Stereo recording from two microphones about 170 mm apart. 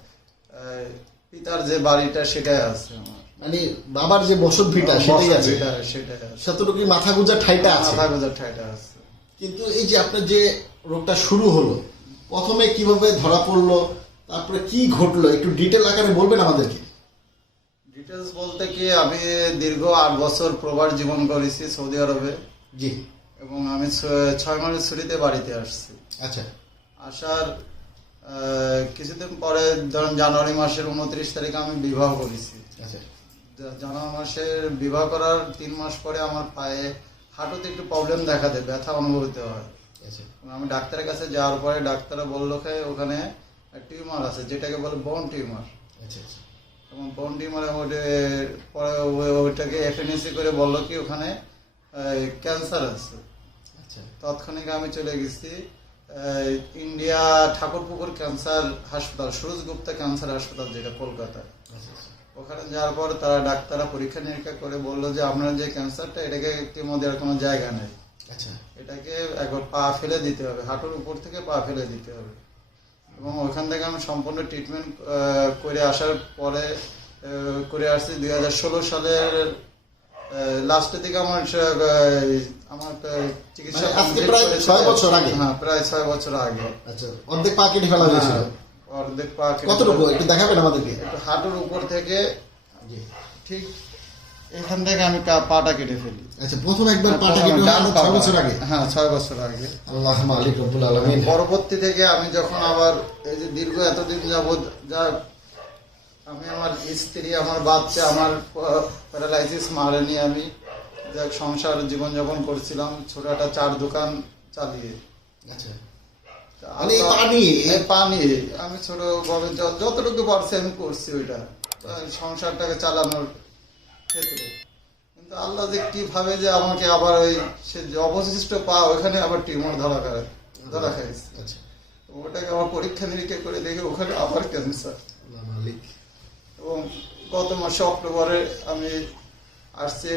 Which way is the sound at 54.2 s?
20° left (ahead or behind).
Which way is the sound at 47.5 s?
20° left (ahead or behind).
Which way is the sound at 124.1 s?
Centre (ahead or behind).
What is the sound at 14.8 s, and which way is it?
A man's voice, 35° left (ahead or behind).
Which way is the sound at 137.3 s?
20° left (ahead or behind).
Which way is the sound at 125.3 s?
20° left (ahead or behind).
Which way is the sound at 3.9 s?
40° left (ahead or behind).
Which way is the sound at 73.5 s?
20° left (ahead or behind).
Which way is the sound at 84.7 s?
35° left (ahead or behind).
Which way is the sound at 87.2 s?
35° left (ahead or behind).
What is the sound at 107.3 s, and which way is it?
A man's voice, 20° left (ahead or behind).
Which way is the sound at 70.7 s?
20° left (ahead or behind).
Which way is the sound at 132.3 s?
20° left (ahead or behind).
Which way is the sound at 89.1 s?
20° left (ahead or behind).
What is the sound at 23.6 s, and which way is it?
Speech, 20° left (ahead or behind).